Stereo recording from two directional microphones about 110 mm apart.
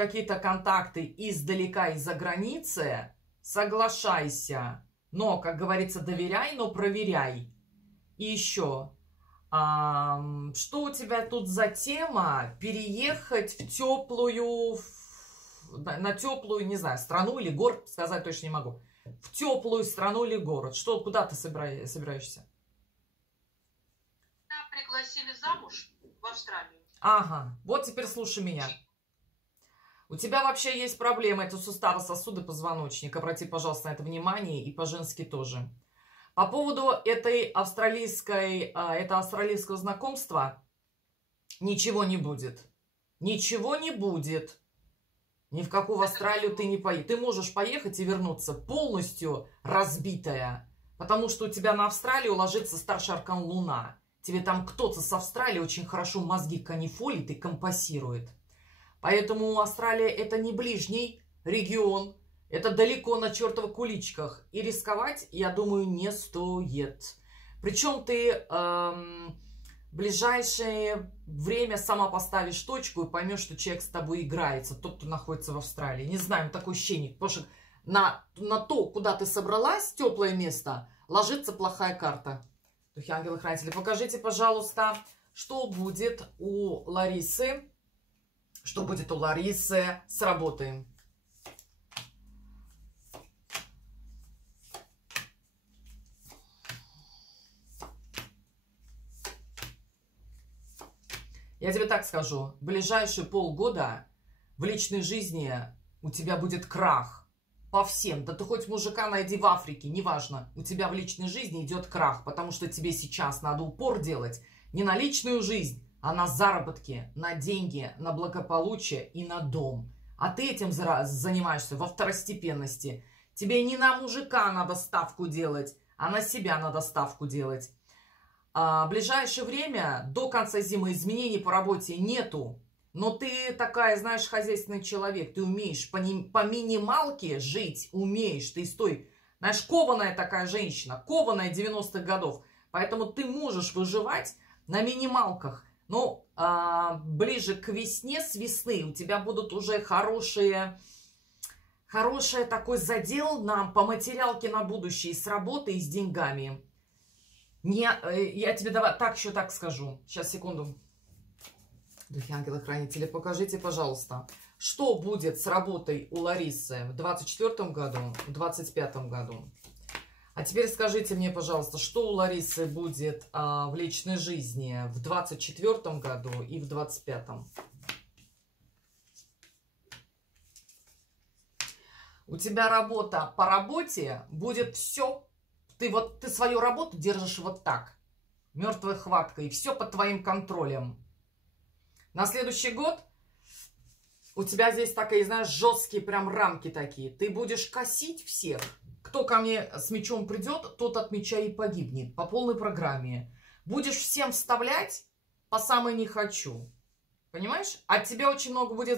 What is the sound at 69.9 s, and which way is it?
Speech, 30° right (ahead or behind).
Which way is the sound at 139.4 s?
25° right (ahead or behind).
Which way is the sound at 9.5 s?
20° right (ahead or behind).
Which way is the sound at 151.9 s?
30° right (ahead or behind).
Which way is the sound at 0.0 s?
20° right (ahead or behind).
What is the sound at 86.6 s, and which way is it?
Speech, 40° right (ahead or behind).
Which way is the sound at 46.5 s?
25° right (ahead or behind).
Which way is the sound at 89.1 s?
40° right (ahead or behind).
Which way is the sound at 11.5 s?
35° right (ahead or behind).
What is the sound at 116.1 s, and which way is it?
Speech, 30° right (ahead or behind).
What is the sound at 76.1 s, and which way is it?
A woman's voice, 35° right (ahead or behind).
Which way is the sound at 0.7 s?
30° right (ahead or behind).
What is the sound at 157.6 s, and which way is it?
Speech, 30° right (ahead or behind).